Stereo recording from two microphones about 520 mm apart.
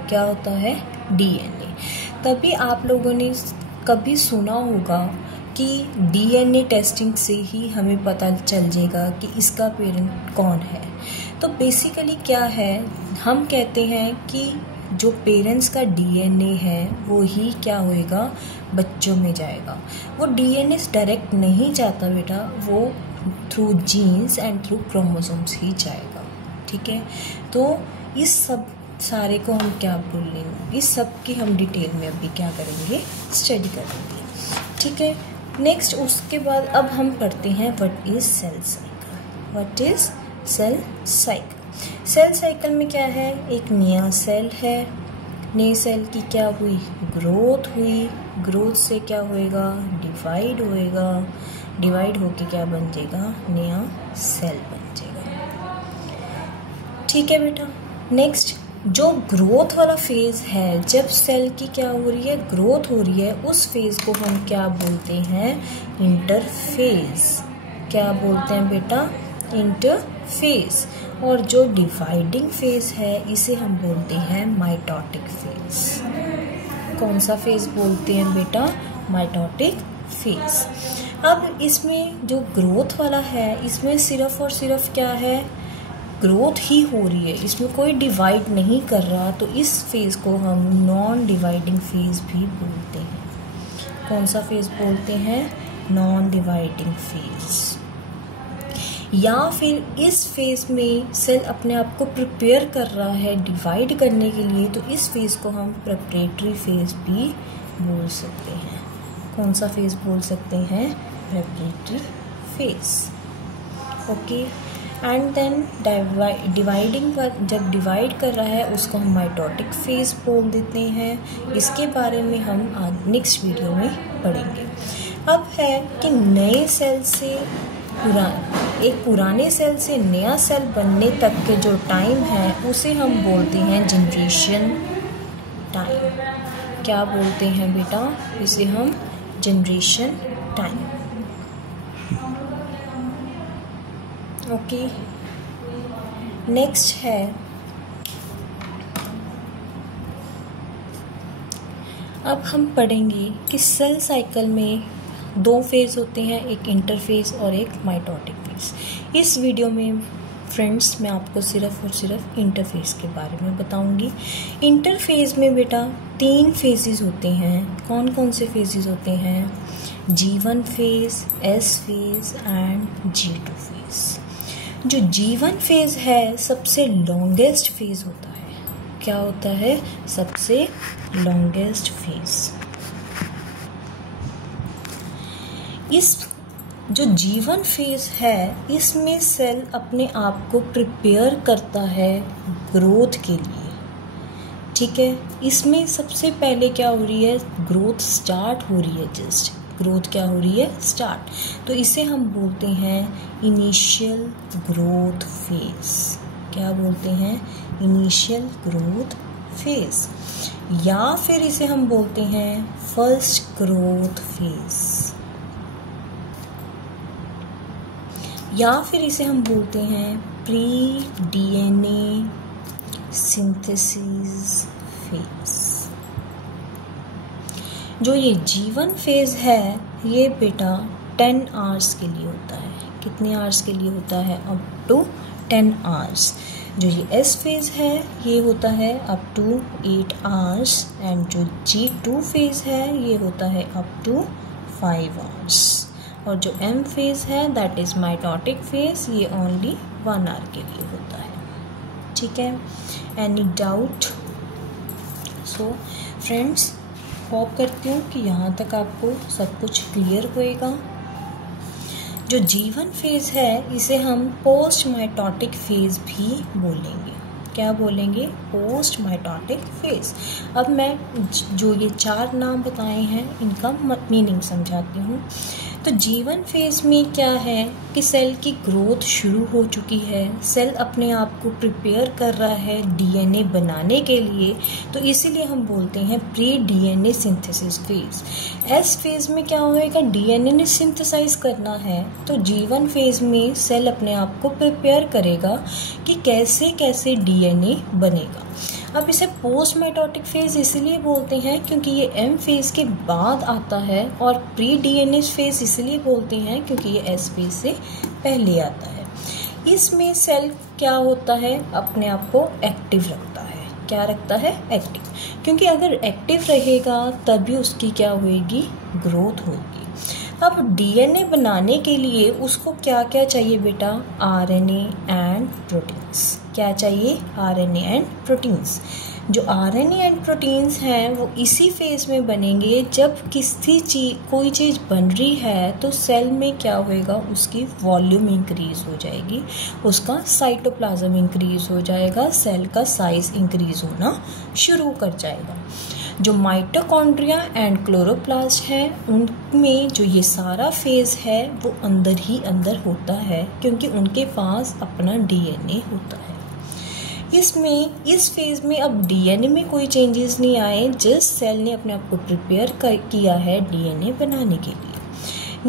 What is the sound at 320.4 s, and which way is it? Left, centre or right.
A woman's voice, left.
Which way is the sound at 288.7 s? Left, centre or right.
Left.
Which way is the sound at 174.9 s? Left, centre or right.
Left.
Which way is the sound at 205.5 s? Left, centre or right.
Left.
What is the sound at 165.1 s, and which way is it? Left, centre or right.
A woman's voice, left.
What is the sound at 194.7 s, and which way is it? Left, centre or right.
A woman's voice, left.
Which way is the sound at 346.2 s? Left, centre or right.
Left.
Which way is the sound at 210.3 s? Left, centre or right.
Left.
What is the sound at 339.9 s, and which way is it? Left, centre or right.
A woman's voice, left.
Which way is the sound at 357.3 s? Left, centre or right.
Left.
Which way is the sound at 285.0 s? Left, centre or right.
Left.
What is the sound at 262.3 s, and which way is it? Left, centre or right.
Speech, left.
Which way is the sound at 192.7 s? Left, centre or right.
Left.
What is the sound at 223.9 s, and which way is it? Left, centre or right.
Speech, centre.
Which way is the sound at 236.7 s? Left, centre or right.
Left.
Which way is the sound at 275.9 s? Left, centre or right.
Left.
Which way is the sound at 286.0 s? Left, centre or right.
Left.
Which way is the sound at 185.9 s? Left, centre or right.
Left.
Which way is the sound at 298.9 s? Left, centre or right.
Left.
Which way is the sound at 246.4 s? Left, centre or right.
Left.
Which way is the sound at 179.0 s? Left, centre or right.
Left.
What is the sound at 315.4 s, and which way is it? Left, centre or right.
A woman's voice, left.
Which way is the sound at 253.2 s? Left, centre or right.
Left.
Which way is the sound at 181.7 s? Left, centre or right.
Left.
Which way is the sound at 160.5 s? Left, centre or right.
Left.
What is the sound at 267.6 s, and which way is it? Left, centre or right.
A woman's voice, left.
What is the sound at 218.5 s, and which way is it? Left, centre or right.
Music, left.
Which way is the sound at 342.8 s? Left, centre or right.
Left.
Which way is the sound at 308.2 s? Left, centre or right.
Left.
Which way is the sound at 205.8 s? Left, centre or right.
Left.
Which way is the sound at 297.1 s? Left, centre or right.
Left.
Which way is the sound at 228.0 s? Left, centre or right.
Left.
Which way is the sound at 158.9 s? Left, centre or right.
Left.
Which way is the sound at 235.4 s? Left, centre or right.
Left.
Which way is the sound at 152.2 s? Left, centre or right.
Left.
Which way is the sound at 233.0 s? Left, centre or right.
Left.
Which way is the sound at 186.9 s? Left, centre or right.
Left.